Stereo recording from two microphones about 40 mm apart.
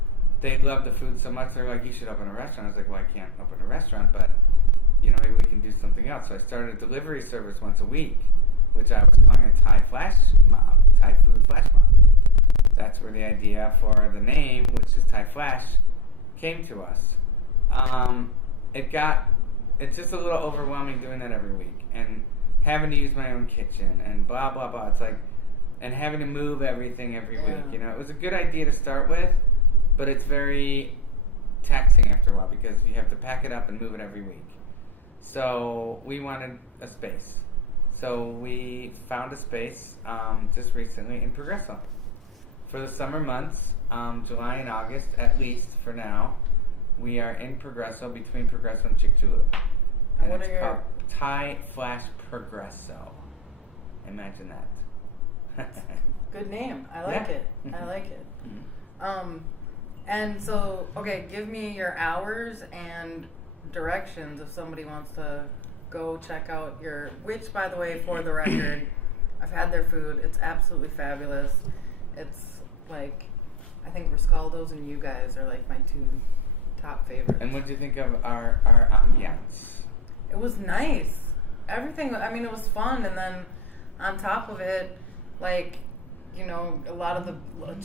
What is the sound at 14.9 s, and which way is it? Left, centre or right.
Speech, left.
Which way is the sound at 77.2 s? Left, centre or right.
Left.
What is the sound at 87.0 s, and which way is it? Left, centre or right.
A man's voice, centre.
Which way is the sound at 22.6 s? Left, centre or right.
Left.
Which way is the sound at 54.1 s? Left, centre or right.
Left.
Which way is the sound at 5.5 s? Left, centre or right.
Left.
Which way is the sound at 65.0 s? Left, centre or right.
Left.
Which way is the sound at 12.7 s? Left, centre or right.
Left.